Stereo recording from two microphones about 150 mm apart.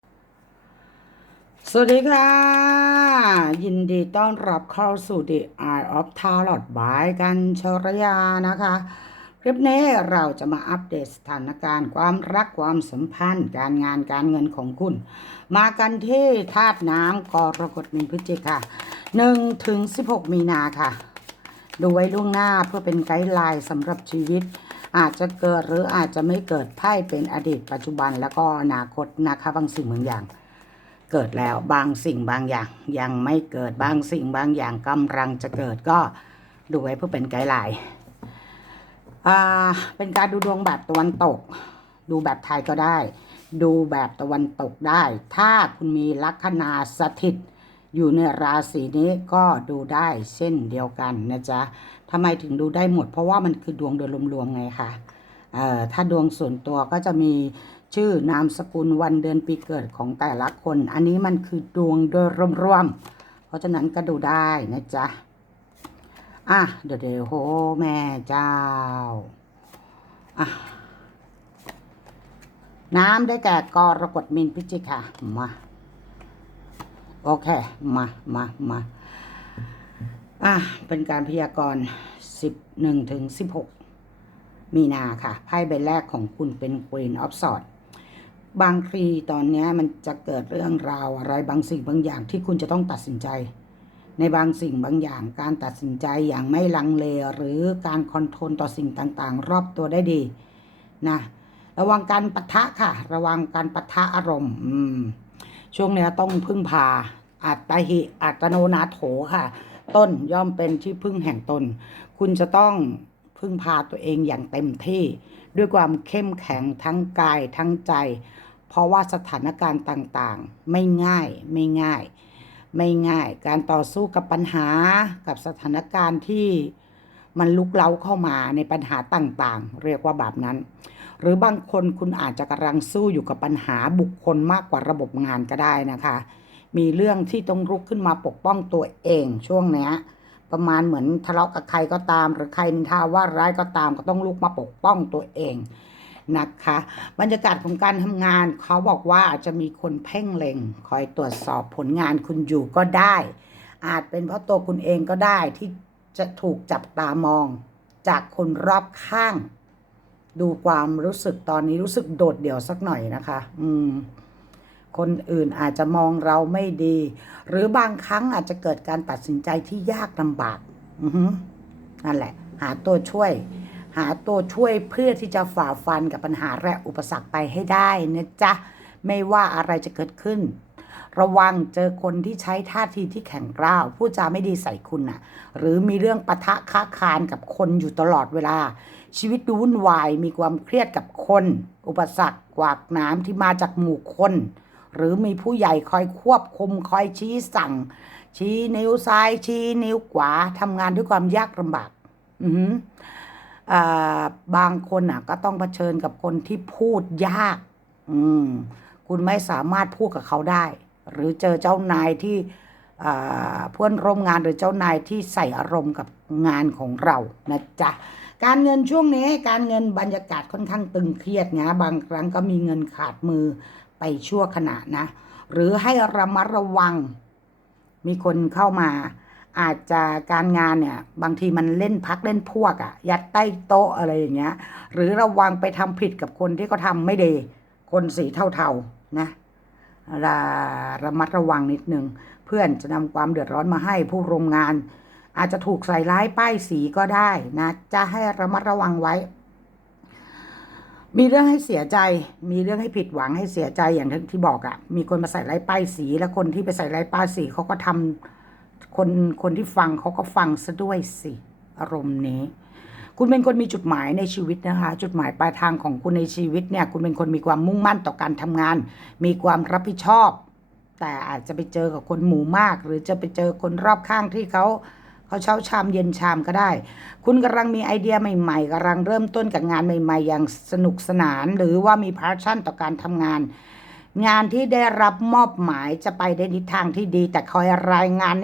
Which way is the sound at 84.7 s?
40° left (ahead or behind).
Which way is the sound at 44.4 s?
30° left (ahead or behind).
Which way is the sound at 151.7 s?
5° right (ahead or behind).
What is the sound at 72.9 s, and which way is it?
Speech, 25° left (ahead or behind).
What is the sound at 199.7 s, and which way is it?
Speech, centre (ahead or behind).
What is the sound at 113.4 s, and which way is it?
Speech, 40° left (ahead or behind).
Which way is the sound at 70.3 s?
40° left (ahead or behind).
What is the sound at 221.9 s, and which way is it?
Speech, 40° left (ahead or behind).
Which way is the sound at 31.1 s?
5° right (ahead or behind).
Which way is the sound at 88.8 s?
40° left (ahead or behind).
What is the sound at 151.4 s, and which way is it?
Speech, 10° left (ahead or behind).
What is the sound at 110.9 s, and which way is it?
Speech, 50° left (ahead or behind).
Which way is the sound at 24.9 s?
30° left (ahead or behind).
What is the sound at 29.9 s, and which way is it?
Speech, 20° left (ahead or behind).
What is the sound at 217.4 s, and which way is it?
Speech, 35° left (ahead or behind).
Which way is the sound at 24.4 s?
15° left (ahead or behind).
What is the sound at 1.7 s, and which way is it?
Speech, 45° left (ahead or behind).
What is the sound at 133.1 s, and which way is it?
A woman's voice, 55° left (ahead or behind).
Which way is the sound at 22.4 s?
25° left (ahead or behind).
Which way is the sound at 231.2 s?
Centre (ahead or behind).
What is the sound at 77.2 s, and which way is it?
Speech, 30° left (ahead or behind).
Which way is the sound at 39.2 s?
35° left (ahead or behind).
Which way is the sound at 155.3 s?
15° right (ahead or behind).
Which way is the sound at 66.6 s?
30° left (ahead or behind).